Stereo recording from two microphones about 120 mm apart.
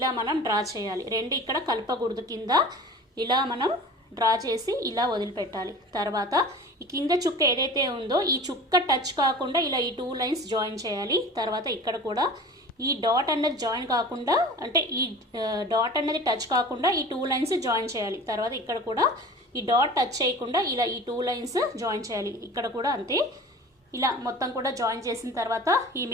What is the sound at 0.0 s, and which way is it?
A woman's voice, 30° right (ahead or behind).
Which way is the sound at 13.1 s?
30° right (ahead or behind).